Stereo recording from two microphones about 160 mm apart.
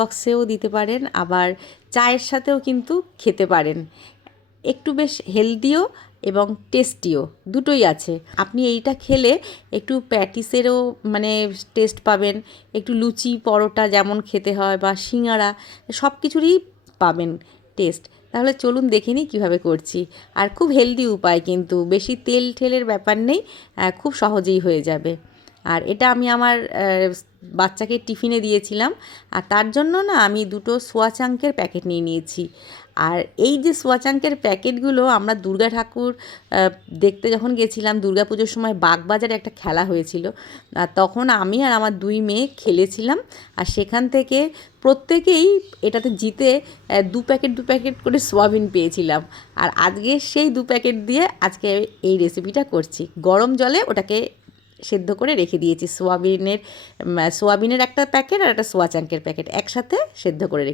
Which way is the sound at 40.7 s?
30° left (ahead or behind).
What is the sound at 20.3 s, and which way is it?
A woman's voice, 30° left (ahead or behind).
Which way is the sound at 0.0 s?
35° left (ahead or behind).